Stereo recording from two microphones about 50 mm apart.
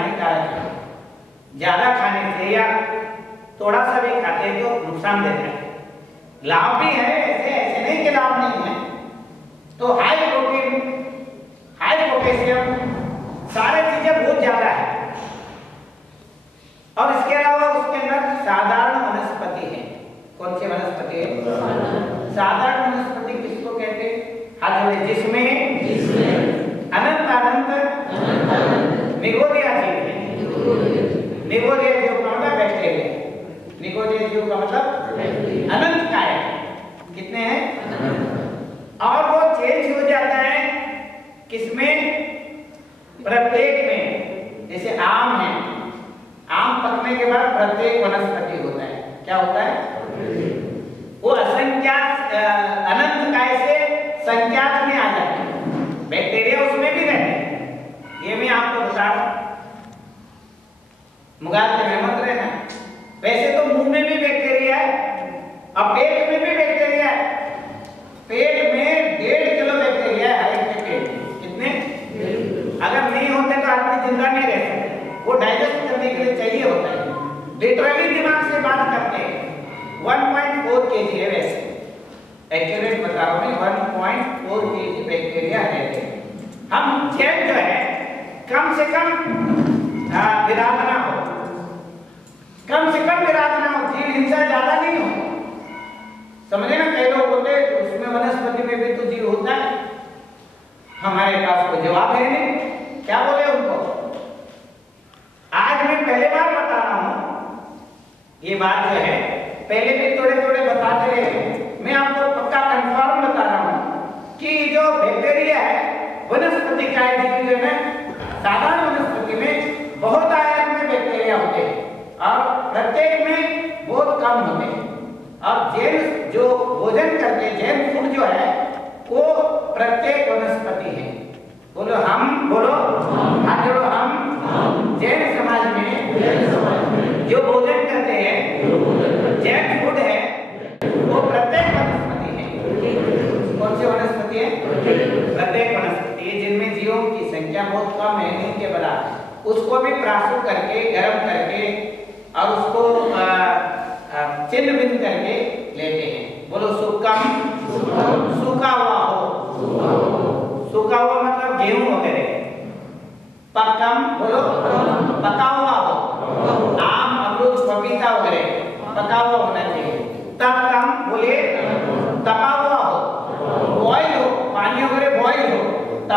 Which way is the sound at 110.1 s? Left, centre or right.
Centre.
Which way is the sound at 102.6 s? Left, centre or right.
Centre.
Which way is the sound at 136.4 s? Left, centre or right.
Centre.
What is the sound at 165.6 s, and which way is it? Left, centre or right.
A man's voice, centre.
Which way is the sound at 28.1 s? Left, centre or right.
Centre.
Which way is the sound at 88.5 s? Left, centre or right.
Centre.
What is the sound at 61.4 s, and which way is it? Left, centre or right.
A man's voice, centre.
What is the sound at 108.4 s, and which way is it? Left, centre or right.
A man's voice, centre.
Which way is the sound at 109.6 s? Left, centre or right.
Centre.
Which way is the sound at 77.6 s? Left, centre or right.
Centre.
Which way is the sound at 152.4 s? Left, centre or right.
Centre.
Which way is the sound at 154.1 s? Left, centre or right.
Centre.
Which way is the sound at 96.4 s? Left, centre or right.
Centre.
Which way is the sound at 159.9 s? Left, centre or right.
Centre.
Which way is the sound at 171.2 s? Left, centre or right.
Centre.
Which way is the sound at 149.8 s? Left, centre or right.
Centre.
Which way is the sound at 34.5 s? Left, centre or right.
Centre.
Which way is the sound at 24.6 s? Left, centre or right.
Centre.